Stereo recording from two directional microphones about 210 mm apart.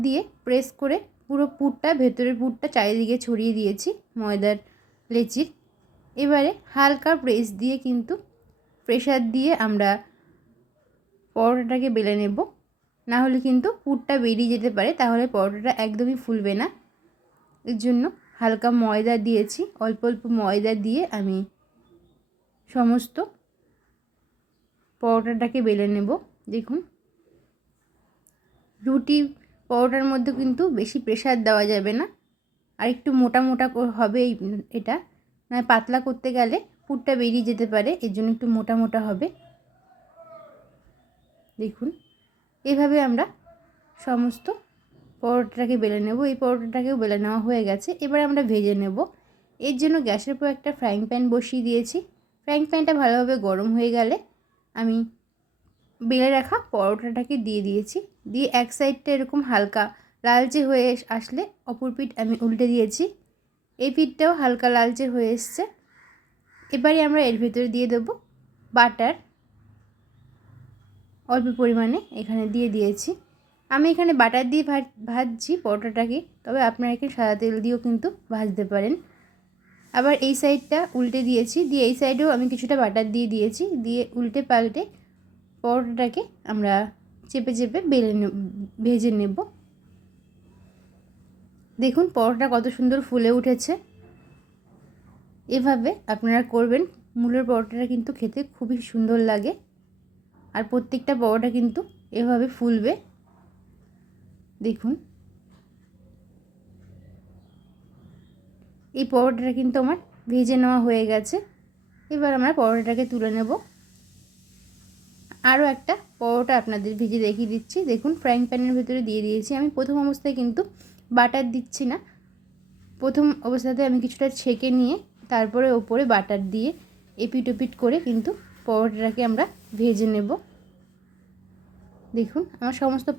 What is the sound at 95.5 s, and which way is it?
Speech, 15° right (ahead or behind).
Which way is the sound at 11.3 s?
10° right (ahead or behind).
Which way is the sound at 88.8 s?
15° right (ahead or behind).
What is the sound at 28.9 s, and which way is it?
A woman's voice, 10° right (ahead or behind).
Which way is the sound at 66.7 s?
15° right (ahead or behind).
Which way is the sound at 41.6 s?
15° right (ahead or behind).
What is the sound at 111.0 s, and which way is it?
A woman's voice, 15° right (ahead or behind).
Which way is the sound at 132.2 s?
20° right (ahead or behind).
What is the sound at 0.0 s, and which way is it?
A woman's voice, 15° right (ahead or behind).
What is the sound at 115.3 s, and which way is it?
A woman's voice, 15° right (ahead or behind).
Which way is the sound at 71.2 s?
15° right (ahead or behind).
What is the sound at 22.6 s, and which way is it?
A woman's voice, 10° right (ahead or behind).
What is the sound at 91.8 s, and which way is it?
Speech, 15° right (ahead or behind).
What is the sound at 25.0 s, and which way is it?
A woman's voice, 10° right (ahead or behind).